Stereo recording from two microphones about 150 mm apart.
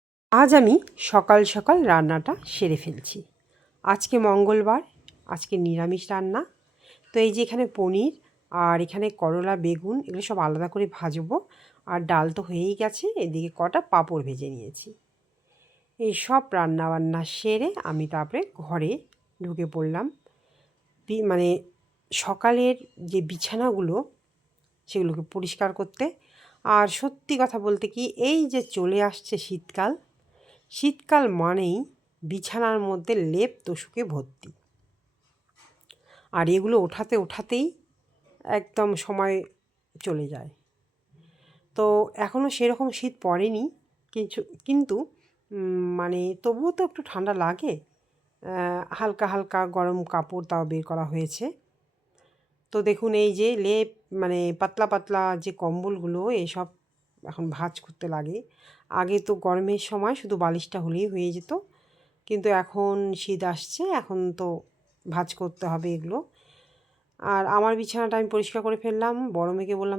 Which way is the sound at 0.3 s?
15° right (ahead or behind).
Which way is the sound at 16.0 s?
10° right (ahead or behind).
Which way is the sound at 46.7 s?
5° right (ahead or behind).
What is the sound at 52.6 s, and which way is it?
Speech, centre (ahead or behind).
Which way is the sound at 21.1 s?
Centre (ahead or behind).